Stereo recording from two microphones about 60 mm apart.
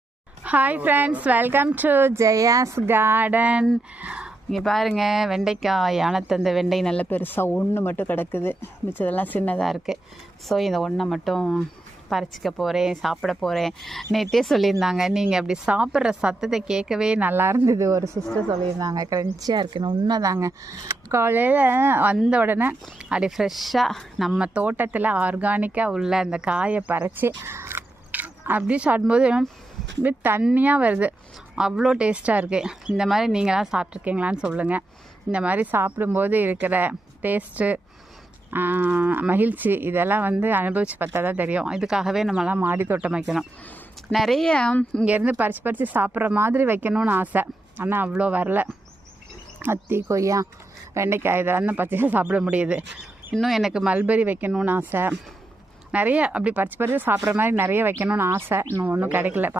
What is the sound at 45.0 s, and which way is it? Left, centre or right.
Speech, right.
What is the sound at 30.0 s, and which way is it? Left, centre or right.
Speech, right.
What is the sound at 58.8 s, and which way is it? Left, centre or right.
Speech, right.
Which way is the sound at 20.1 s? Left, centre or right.
Right.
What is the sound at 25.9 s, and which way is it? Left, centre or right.
Speech, centre.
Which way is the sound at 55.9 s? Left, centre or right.
Right.